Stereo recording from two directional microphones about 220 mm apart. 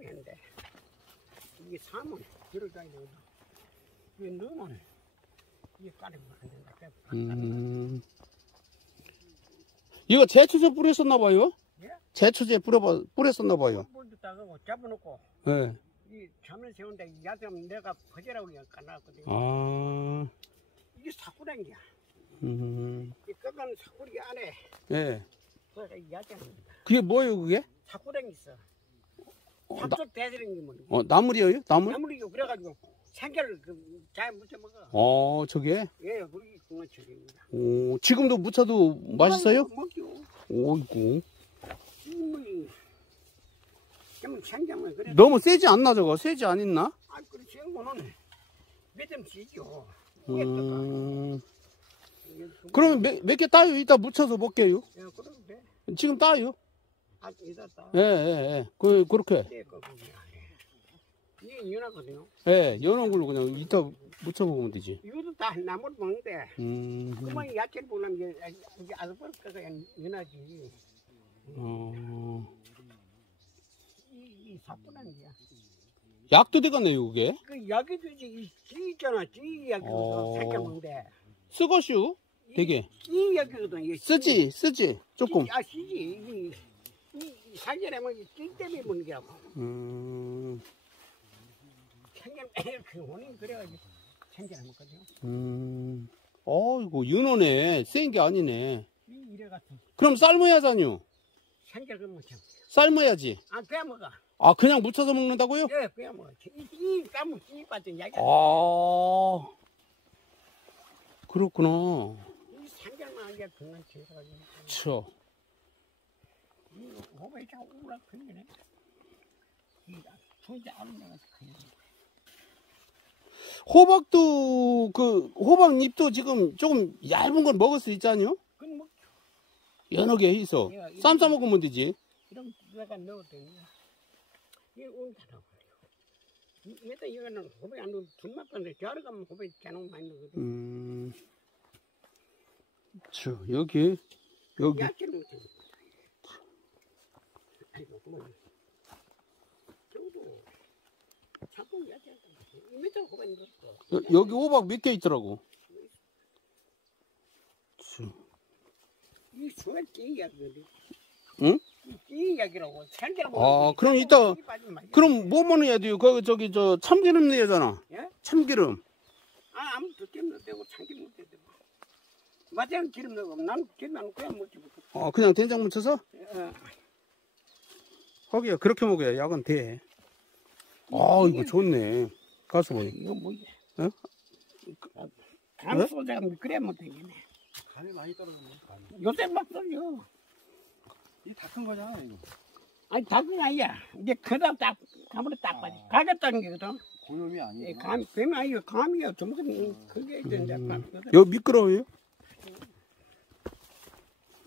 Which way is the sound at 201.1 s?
15° left (ahead or behind).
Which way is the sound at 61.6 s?
5° left (ahead or behind).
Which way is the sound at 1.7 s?
5° left (ahead or behind).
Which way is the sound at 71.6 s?
30° left (ahead or behind).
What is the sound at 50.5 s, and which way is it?
Speech, 15° left (ahead or behind).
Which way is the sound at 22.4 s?
25° left (ahead or behind).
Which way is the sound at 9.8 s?
20° left (ahead or behind).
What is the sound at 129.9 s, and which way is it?
Speech, 20° left (ahead or behind).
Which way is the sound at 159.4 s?
45° left (ahead or behind).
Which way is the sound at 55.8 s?
20° left (ahead or behind).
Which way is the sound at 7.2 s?
20° left (ahead or behind).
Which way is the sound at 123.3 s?
20° left (ahead or behind).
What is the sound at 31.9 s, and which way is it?
Speech, 5° right (ahead or behind).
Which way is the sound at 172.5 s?
Centre (ahead or behind).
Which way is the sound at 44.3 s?
15° right (ahead or behind).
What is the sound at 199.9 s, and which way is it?
Speech, 45° left (ahead or behind).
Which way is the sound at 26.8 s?
20° left (ahead or behind).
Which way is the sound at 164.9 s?
20° left (ahead or behind).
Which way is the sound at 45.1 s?
10° left (ahead or behind).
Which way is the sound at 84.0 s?
20° left (ahead or behind).